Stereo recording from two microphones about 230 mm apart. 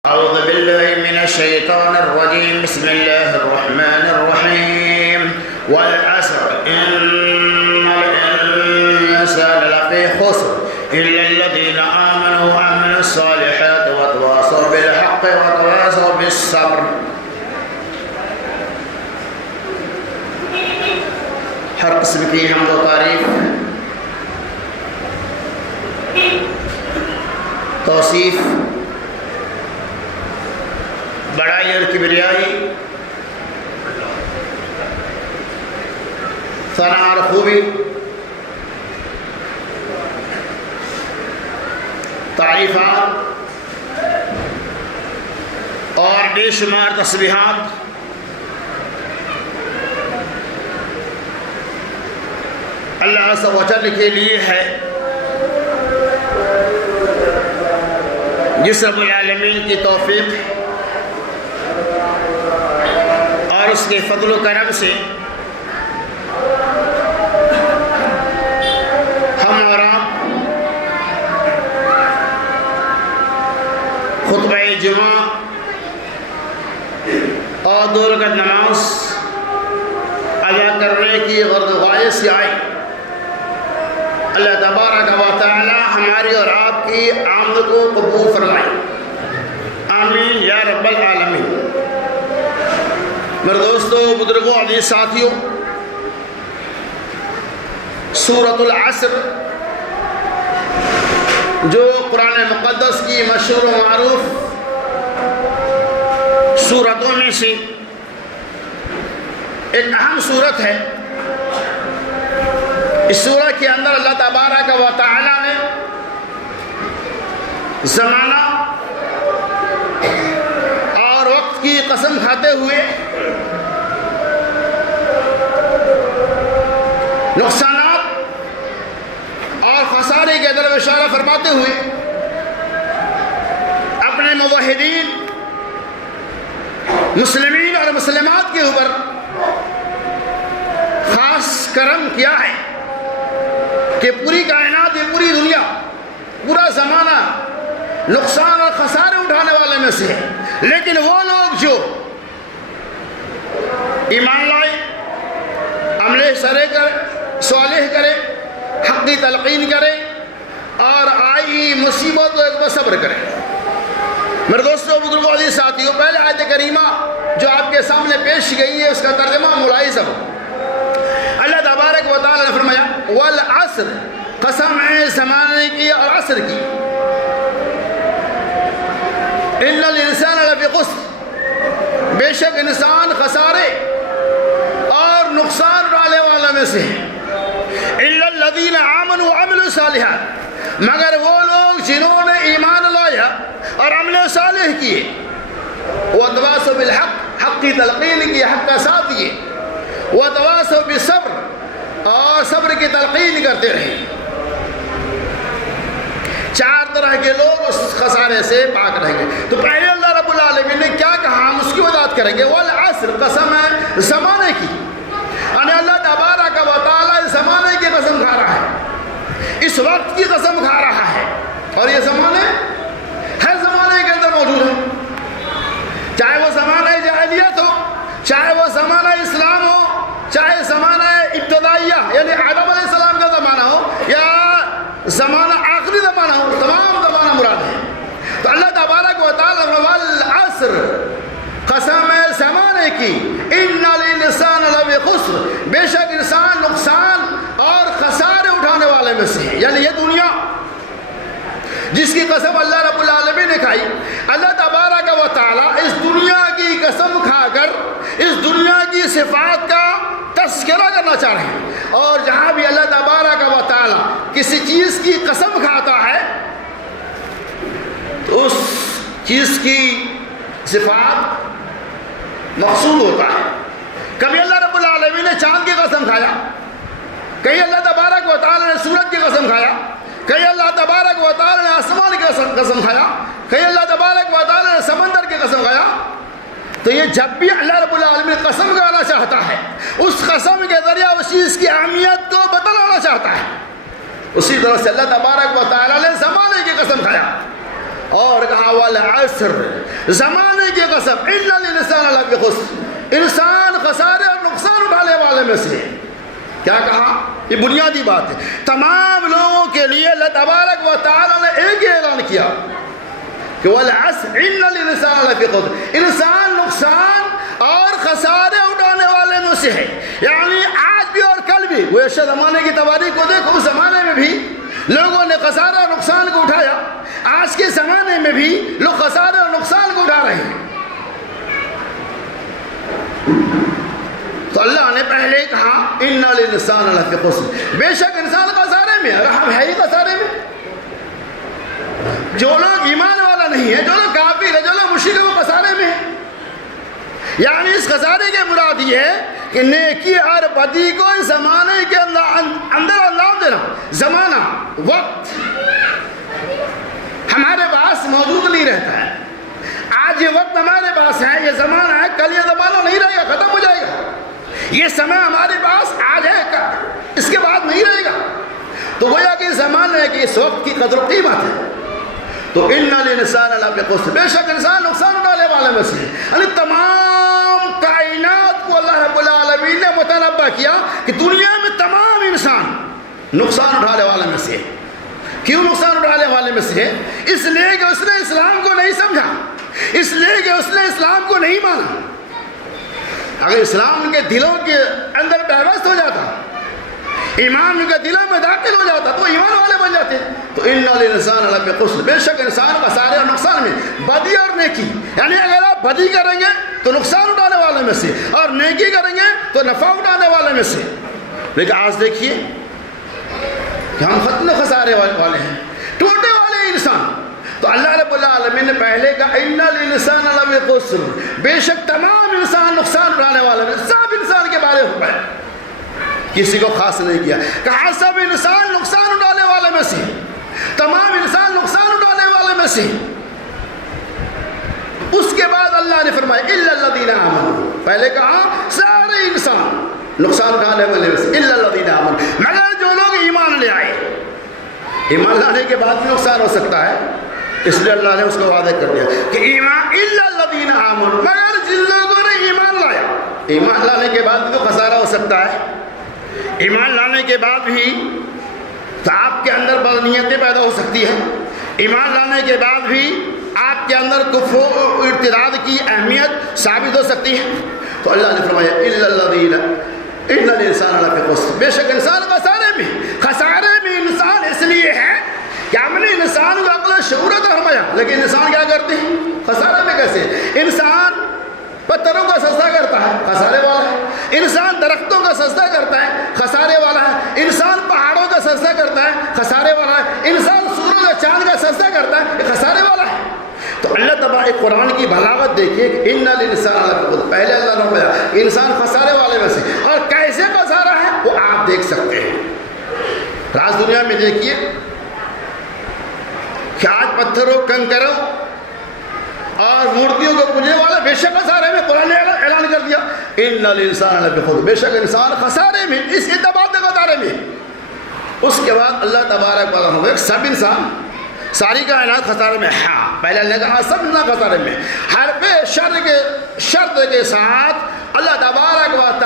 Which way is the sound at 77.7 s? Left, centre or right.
Left.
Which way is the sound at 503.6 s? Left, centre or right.
Left.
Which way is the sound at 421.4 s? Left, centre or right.
Left.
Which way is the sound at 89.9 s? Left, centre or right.
Left.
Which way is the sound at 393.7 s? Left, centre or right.
Left.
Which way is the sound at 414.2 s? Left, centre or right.
Left.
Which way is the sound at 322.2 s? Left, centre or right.
Left.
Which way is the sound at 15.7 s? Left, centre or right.
Left.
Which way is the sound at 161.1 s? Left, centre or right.
Left.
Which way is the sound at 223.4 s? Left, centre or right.
Left.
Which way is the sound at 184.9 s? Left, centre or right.
Left.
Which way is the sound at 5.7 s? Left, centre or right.
Left.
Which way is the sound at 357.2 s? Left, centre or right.
Left.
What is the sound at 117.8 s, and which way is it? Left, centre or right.
Speech, left.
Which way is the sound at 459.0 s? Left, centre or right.
Left.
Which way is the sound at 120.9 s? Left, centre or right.
Left.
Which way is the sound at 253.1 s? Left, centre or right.
Left.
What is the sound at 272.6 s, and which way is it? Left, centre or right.
Speech, left.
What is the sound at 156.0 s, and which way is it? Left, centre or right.
A man's voice, left.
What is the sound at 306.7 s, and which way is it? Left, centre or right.
Speech, left.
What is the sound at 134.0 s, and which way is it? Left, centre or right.
A man's voice, left.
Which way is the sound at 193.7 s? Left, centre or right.
Left.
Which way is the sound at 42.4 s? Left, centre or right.
Left.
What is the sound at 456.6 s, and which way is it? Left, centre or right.
A man's voice, left.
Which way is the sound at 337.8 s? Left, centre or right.
Left.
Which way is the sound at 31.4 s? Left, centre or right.
Left.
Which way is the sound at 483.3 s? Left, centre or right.
Left.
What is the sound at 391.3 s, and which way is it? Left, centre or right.
A man's voice, left.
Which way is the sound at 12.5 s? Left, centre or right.
Left.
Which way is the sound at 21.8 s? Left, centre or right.
Left.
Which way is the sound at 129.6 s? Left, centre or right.
Left.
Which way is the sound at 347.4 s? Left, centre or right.
Left.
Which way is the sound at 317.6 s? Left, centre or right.
Left.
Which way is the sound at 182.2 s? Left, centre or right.
Left.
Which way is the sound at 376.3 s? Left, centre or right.
Left.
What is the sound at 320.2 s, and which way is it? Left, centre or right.
Speech, left.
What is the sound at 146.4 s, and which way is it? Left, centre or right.
A man's voice, left.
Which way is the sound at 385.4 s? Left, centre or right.
Left.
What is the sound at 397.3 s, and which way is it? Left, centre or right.
A man's voice, left.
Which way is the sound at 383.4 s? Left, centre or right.
Left.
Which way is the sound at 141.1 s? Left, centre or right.
Left.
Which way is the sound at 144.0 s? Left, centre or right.
Left.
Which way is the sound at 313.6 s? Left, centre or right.
Left.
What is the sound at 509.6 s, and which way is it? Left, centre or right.
A man's voice, left.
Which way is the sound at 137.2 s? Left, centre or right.
Left.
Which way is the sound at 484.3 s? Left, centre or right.
Left.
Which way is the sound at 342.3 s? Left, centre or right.
Left.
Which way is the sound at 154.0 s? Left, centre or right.
Left.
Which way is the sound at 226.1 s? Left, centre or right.
Left.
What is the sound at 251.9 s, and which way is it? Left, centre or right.
A man's voice, left.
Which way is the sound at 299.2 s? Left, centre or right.
Left.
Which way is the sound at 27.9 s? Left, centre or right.
Left.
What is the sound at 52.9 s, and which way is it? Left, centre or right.
A man's voice, left.